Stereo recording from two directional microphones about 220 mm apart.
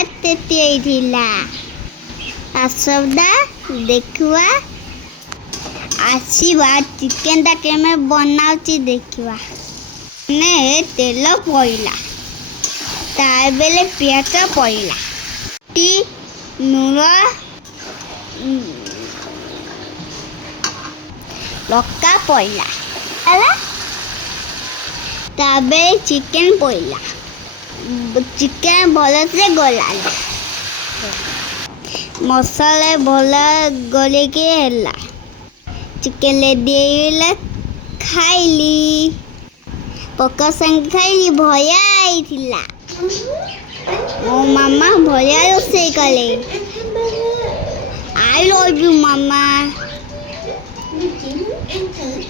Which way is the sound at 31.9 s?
35° left (ahead or behind).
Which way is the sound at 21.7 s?
35° left (ahead or behind).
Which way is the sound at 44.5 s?
35° left (ahead or behind).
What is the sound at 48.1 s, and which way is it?
Speech, 35° left (ahead or behind).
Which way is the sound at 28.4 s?
35° left (ahead or behind).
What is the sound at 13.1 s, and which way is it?
Speech, 35° left (ahead or behind).